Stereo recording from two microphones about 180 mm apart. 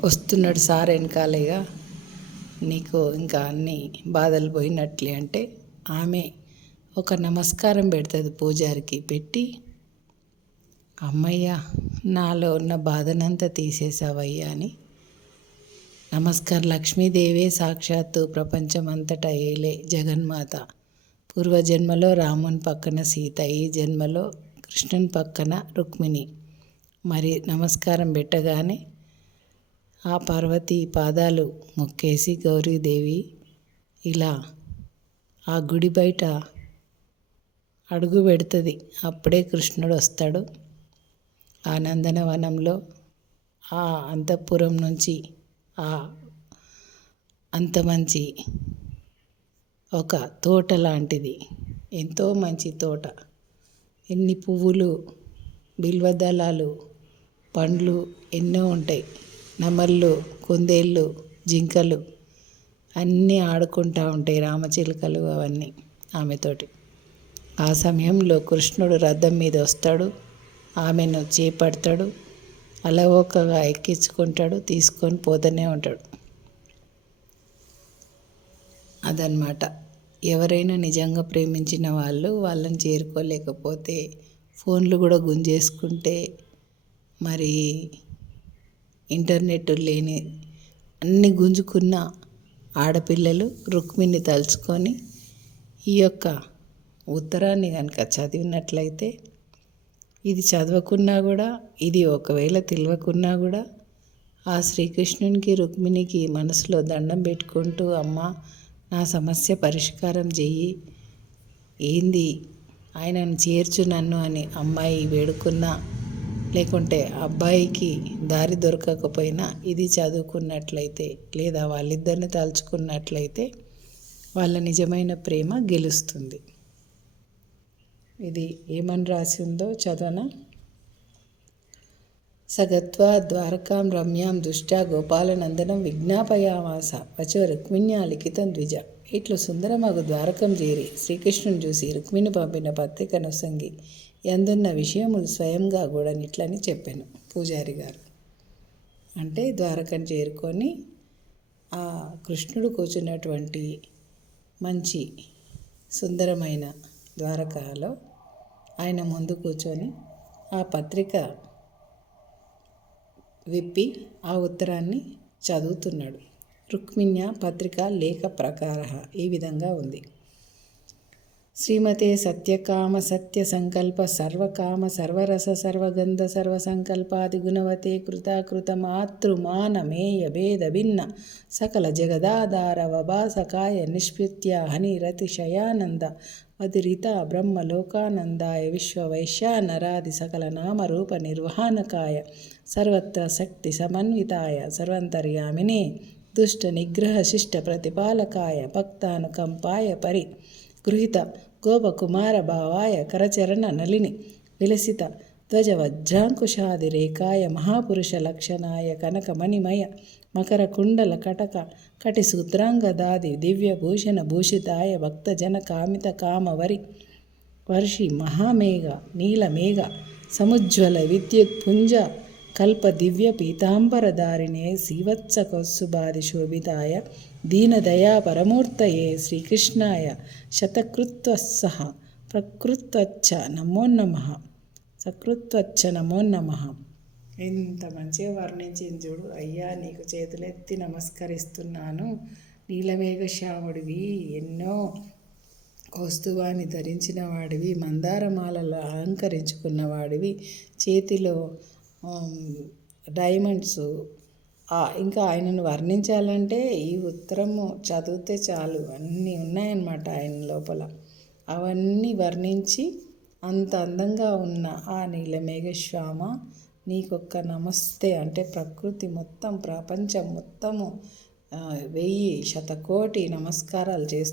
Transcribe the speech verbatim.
వస్తున్నాడు సార్ వెనకాలేగా, నీకు ఇంకా అన్ని బాధలు పోయినట్లే అంటే ఆమె ఒక నమస్కారం పెడుతుంది పూజారికి. పెట్టి, అమ్మయ్య నాలో ఉన్న బాధనంతా తీసేసావయ్యా అని నమస్కారం. లక్ష్మీదేవే సాక్షాత్తు ప్రపంచమంతటా ఏలే జగన్మాత. పూర్వజన్మలో రాముని పక్కన సీత, ఈ జన్మలో కృష్ణుని పక్కన రుక్మిణి. మరి నమస్కారం పెట్టగానే ఆ పార్వతీ పాదాలు మొక్కేసి గౌరీదేవి ఇలా ఆ గుడి బయట అడుగు పెడుతుంది. అప్పుడే కృష్ణుడు వస్తాడు. ఆ నందనవనంలో ఆ అంతఃపురం నుంచి ఆ అంత మంచి ఒక తోట లాంటిది, ఎంతో మంచి తోట, ఎన్ని పువ్వులు, బిల్వదళాలు, పండ్లు ఎన్నో ఉంటాయి. నెమళ్ళు, కుందేళ్ళు, జింకలు అన్నీ ఆడుకుంటూ ఉంటాయి, రామచిలుకలు అవన్నీ ఆమెతోటి. ఆ సమయంలో కృష్ణుడు రథం మీద వస్తాడు, ఆమెను చేపడతాడు, అలవోకగా ఎక్కించుకుంటాడు, తీసుకొని పోతూనే ఉంటాడు. అదనమాట. ఎవరైనా నిజంగా ప్రేమించిన వాళ్ళు వాళ్ళని చేరుకోలేకపోతే, ఫోన్లు కూడా గుంజేసుకుంటే, మరి ఇంటర్నెట్ లేని అన్ని గుంజుకున్న ఆడపిల్లలు రుక్మిణిని తలుచుకొని ఈ యొక్క ఉత్తరాన్ని కనుక చదివినట్లయితే, ఇది చదవకున్నా కూడా, ఇది ఒకవేళ తెలియకున్నా కూడా, ఆ శ్రీకృష్ణునికి రుక్మిణికి మనసులో దండం పెట్టుకుంటూ, అమ్మ నా సమస్య పరిష్కారం చెయ్యి, ఏంది ఆయనను చేర్చు నన్ను అని అమ్మాయి వేడుకున్నా, లేకుంటే అబ్బాయికి దారి దొరకకపోయినా ఇది చదువుకున్నట్లయితే, లేదా వాళ్ళిద్దరిని తలుచుకున్నట్లయితే వాళ్ళ నిజమైన ప్రేమ గెలుస్తుంది. ఇది ఏమని రాసి ఉందో చదవనా? సగత్వా ద్వారకాం రమ్యాం దుష్టా గోపాలనందనం విజ్ఞాపయామాస వచో రుక్మిణ్యా లిఖితం ద్విజ. ఇట్లు సుందరమగు ద్వారకం చేరి శ్రీకృష్ణుని చూసి రుక్మిణి పంపిన పత్రికను సంగి ఎందున్న విషయములు స్వయంగా కూడా ఇట్లని చెప్పాను పూజారి గారు. అంటే ద్వారకం చేరుకొని ఆ కృష్ణుడు కూర్చున్నటువంటి మంచి సుందరమైన ద్వారకాలో ఆయన ముందు కూర్చొని ఆ పత్రిక విప్పి ఆ ఉత్తరాన్ని చదువుతున్నాడు. రుక్మిణ్య పత్రిక లేఖ ప్రకార ఈ విధంగా ఉంది. శ్రీమతే సత్యకామ సత్య సంకల్ప సర్వకామ సర్వరస సర్వగంధ సర్వసంకల్పాది గుణవతే కృతాకృత మాతృమాన మేయ భేద భిన్న సకల జగదాధార వభాసకాయ నిష్పృత్య హనిరతిశయానంద వదిరిత బ్రహ్మలోకానందాయ విశ్వవైశ్యా నరాది సకల నామరూప నిర్వహణకాయ సర్వత్ర శక్తి సమన్వితాయ సర్వంతర్యామినే దుష్ట నిగ్రహ శిష్ట ప్రతిపాలకాయ భక్తానుకంపాయ పరి గృహిత గోపకుమార భావాయ కరచరణ నలిని విలసిత ధ్వజ వజ్రాంకుశాదిరేకాయ మహాపురుష లక్షణాయ కనకమణిమయ మకర కుండల కటక కటి సూత్రాంగదాది దివ్యభూషణ భూషితాయ భక్తజన కామిత కామవరి వర్షి మహామేఘ నీలమేఘ సముజ్వల విద్యుత్ పుంజ కల్ప దివ్య పీతాంబరధారిణే శ్రీవత్స కౌస్తుభాది శోభితాయ దీనదయా పరమూర్తయే శ్రీకృష్ణాయ శతకృత్వస్సహ ప్రకృత్వచ్చ నమో నమః సకృత్వచ్చ నమో నమః. ఎంత మంచిగా వర్ణించింది చూడు. అయ్యా నీకు చేతులెత్తి నమస్కరిస్తున్నాను, నీలమేఘ శ్యాముడివి, ఎన్నో కౌస్తుభాన్ని ధరించిన వాడివి, మందారమాలలో అలంకరించుకున్న వాడివి, చేతిలో డైమండ్స్. ఇంకా ఆయనను వర్ణించాలంటే ఈ ఉత్తరము చదివితే చాలు, అన్నీ ఉన్నాయన్నమాట ఆయన లోపల. అవన్నీ వర్ణించి అంత అందంగా ఉన్న ఆ నీలమేఘశ్యామ నీకొక్క నమస్తే అంటే ప్రకృతి మొత్తం, ప్రపంచం మొత్తము వెయ్యి శతకోటి నమస్కారాలు చేస్తూ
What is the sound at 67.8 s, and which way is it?
Speech, 45° right (ahead or behind).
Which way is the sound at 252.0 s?
35° right (ahead or behind).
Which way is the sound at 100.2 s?
50° right (ahead or behind).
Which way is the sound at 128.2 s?
35° right (ahead or behind).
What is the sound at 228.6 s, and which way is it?
Speech, 40° right (ahead or behind).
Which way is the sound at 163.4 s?
35° right (ahead or behind).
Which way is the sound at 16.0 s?
50° right (ahead or behind).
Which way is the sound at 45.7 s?
50° right (ahead or behind).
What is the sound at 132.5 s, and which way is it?
A woman's voice, 30° right (ahead or behind).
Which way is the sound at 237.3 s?
45° right (ahead or behind).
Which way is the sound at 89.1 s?
45° right (ahead or behind).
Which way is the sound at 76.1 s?
35° right (ahead or behind).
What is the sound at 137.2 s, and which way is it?
A woman's voice, 30° right (ahead or behind).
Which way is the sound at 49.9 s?
50° right (ahead or behind).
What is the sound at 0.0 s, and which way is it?
Speech, 45° right (ahead or behind).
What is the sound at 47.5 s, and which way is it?
Speech, 50° right (ahead or behind).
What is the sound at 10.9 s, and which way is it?
Speech, 45° right (ahead or behind).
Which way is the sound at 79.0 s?
50° right (ahead or behind).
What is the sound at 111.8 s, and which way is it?
A woman's voice, 45° right (ahead or behind).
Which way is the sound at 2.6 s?
50° right (ahead or behind).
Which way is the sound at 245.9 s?
45° right (ahead or behind).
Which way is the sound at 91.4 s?
45° right (ahead or behind).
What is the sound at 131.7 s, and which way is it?
Chewing, 30° right (ahead or behind).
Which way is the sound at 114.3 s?
45° right (ahead or behind).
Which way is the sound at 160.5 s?
35° right (ahead or behind).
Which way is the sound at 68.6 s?
45° right (ahead or behind).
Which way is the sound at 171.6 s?
35° right (ahead or behind).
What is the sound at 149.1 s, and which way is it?
Speech, 40° right (ahead or behind).